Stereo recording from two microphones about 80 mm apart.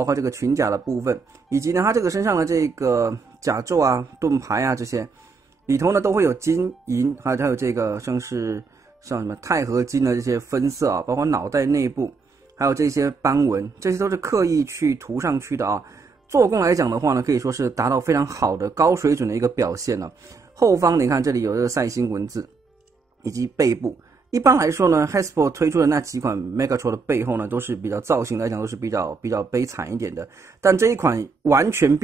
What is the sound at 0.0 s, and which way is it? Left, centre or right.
Speech, right.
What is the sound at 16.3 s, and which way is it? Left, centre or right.
Speech, right.